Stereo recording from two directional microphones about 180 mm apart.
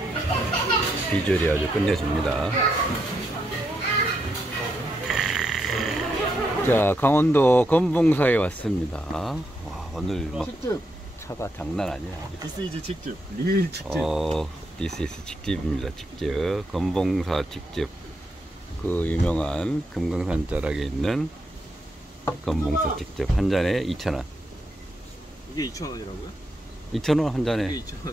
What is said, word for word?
비주얼이 아주 끝내줍니다. 자, 강원도 건봉사에 왔습니다. 와, 오늘 막 직접. 차가 장난 아니야. This is 직접. 리일 직접. 어, This is 직집입니다. 직접. 건봉사 직접. 그 유명한 금강산 자락에 있는 건봉사 직접. 한 잔에 이천 원. 이게 이천 원이라고요? 이천 원 한 잔에. 이게 이천 원.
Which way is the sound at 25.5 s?
20° left (ahead or behind).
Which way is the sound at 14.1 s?
Centre (ahead or behind).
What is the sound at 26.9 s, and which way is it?
Speech, centre (ahead or behind).